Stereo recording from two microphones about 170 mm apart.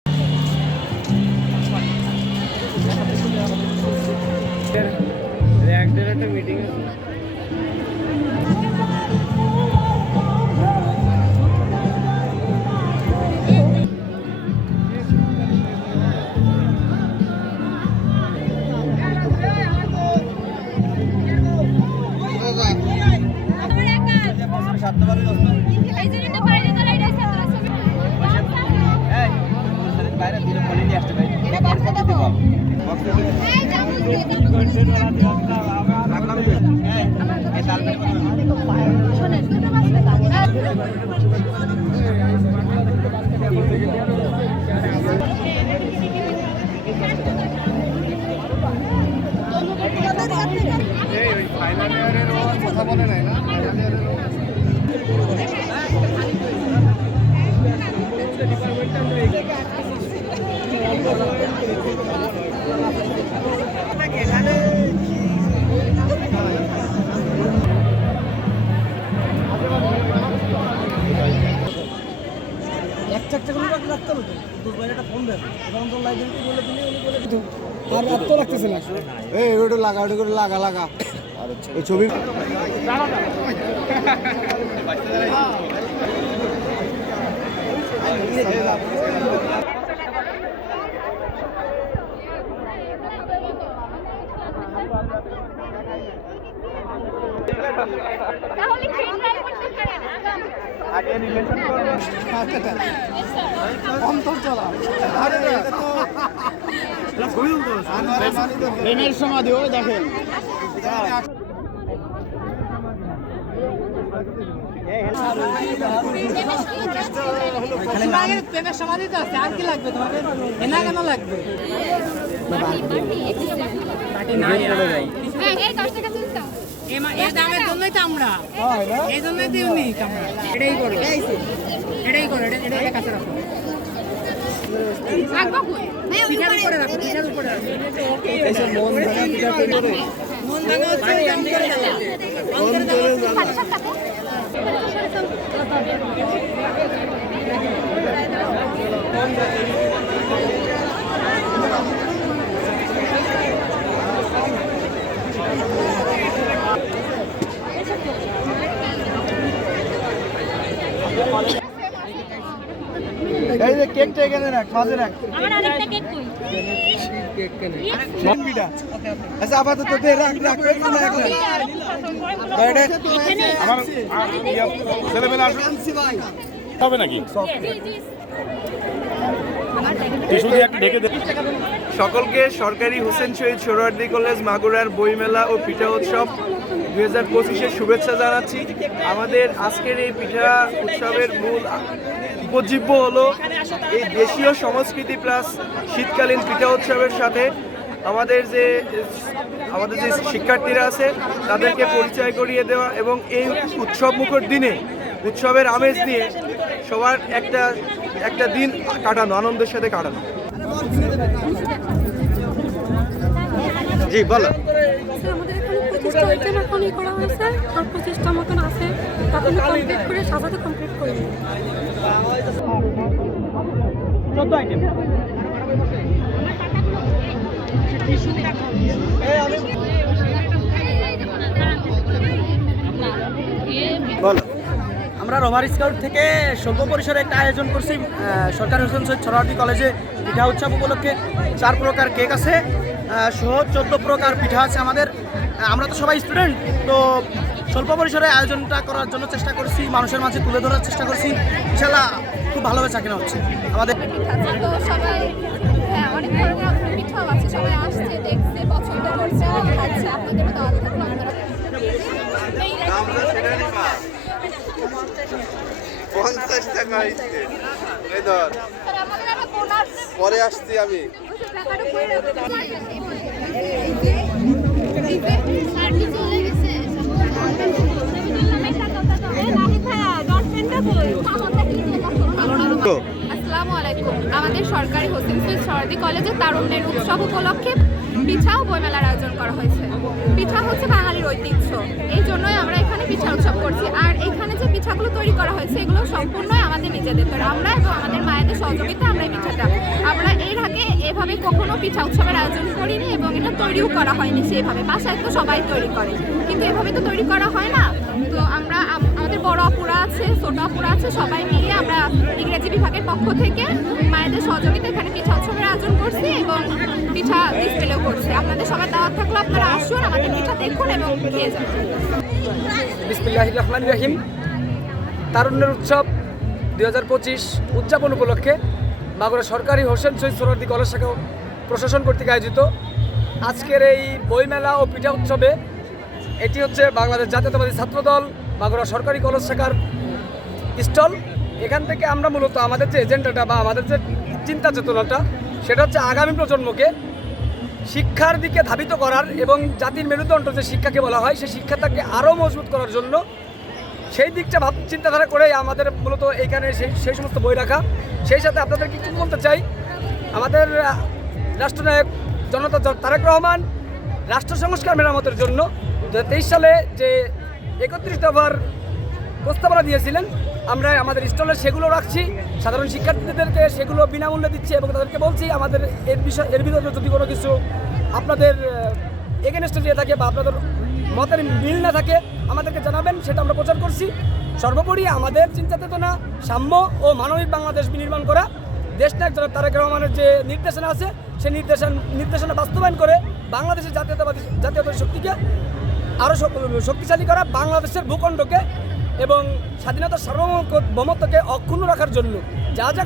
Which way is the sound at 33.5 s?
40° right (ahead or behind).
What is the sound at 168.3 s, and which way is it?
Speech, 50° left (ahead or behind).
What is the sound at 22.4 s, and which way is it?
Hubbub, 60° right (ahead or behind).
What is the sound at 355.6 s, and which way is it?
A man's voice, centre (ahead or behind).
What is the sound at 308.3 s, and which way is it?
Music, 10° right (ahead or behind).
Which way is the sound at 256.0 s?
5° right (ahead or behind).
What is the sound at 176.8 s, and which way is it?
A man's voice, 35° left (ahead or behind).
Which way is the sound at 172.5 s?
55° left (ahead or behind).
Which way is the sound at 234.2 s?
10° right (ahead or behind).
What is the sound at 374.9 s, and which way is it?
A man's voice, 10° left (ahead or behind).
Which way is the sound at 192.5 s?
5° left (ahead or behind).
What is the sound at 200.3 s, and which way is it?
Speech, 5° left (ahead or behind).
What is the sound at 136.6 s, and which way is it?
Speech, 65° right (ahead or behind).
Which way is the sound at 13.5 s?
75° right (ahead or behind).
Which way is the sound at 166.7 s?
30° left (ahead or behind).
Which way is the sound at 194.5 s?
5° left (ahead or behind).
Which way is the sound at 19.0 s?
90° right.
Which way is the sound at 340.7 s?
Centre (ahead or behind).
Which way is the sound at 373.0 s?
30° right (ahead or behind).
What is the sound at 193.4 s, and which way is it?
A man's voice, 50° right (ahead or behind).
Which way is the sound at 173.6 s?
20° left (ahead or behind).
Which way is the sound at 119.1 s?
45° right (ahead or behind).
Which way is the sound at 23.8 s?
50° right (ahead or behind).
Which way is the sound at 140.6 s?
50° right (ahead or behind).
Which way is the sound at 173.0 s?
40° left (ahead or behind).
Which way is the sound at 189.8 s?
10° left (ahead or behind).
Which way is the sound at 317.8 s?
10° right (ahead or behind).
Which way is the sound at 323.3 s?
5° left (ahead or behind).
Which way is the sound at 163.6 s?
35° left (ahead or behind).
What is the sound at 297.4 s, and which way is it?
Speech, 10° right (ahead or behind).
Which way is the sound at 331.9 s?
Centre (ahead or behind).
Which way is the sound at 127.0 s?
65° right (ahead or behind).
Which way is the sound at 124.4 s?
90° right.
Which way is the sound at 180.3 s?
30° left (ahead or behind).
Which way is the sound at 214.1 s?
Centre (ahead or behind).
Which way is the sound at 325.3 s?
5° right (ahead or behind).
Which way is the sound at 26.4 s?
50° right (ahead or behind).